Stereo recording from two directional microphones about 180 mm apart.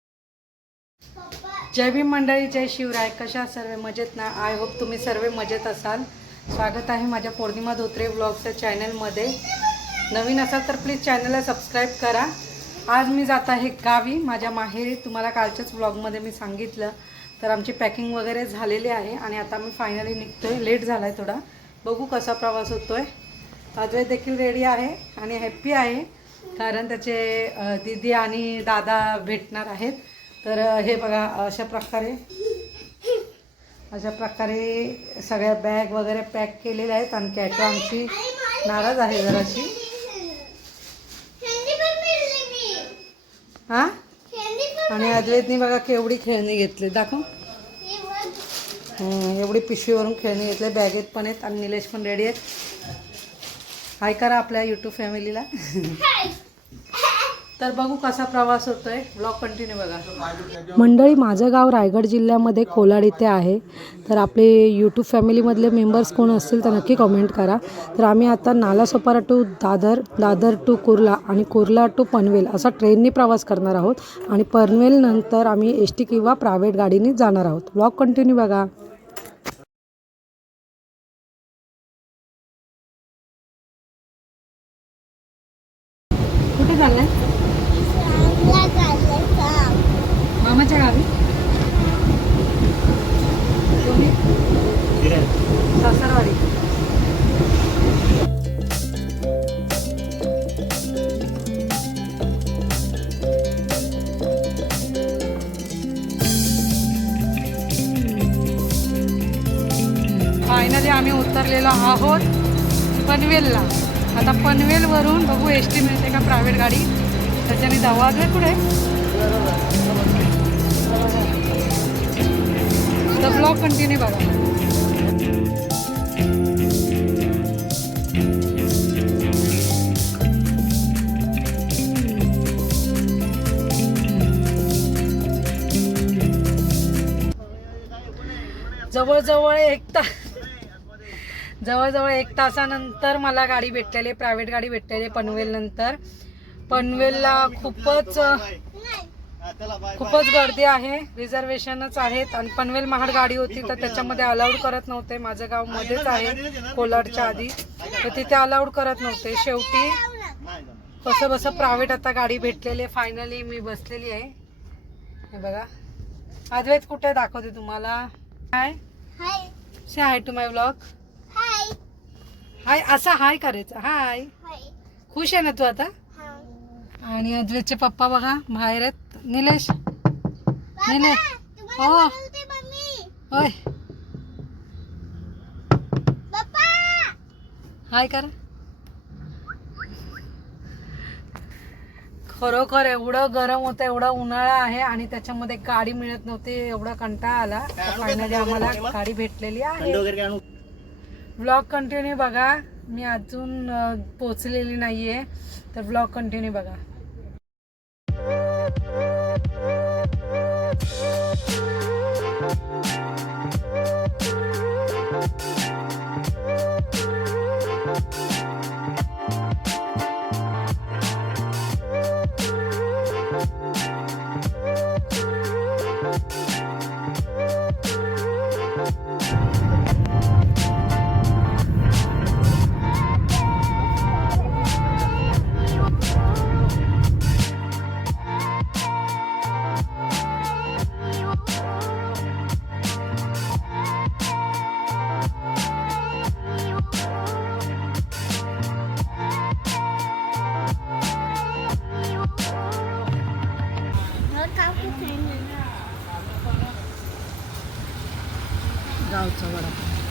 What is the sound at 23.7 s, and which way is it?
A woman's voice, 15° right (ahead or behind).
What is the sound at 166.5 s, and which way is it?
Speech, 25° left (ahead or behind).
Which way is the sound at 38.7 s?
10° left (ahead or behind).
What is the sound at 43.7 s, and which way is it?
A woman's voice, 10° left (ahead or behind).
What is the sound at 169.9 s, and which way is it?
A woman's voice, 35° left (ahead or behind).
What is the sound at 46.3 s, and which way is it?
Speech, 30° left (ahead or behind).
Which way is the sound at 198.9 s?
10° left (ahead or behind).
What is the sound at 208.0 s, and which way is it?
Music, centre (ahead or behind).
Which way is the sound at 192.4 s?
5° left (ahead or behind).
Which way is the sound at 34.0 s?
10° left (ahead or behind).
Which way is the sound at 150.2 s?
5° left (ahead or behind).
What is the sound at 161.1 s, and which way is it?
Speech, 10° left (ahead or behind).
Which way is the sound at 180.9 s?
40° left (ahead or behind).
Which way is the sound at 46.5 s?
45° left (ahead or behind).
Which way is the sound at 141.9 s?
5° left (ahead or behind).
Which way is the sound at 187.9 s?
35° left (ahead or behind).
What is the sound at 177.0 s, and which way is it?
A woman's voice, 55° left (ahead or behind).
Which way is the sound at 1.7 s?
5° left (ahead or behind).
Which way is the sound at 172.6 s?
45° left (ahead or behind).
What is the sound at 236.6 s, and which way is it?
Music, centre (ahead or behind).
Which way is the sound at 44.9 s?
15° left (ahead or behind).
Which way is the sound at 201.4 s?
10° left (ahead or behind).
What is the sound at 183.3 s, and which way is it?
A child's voice, 40° left (ahead or behind).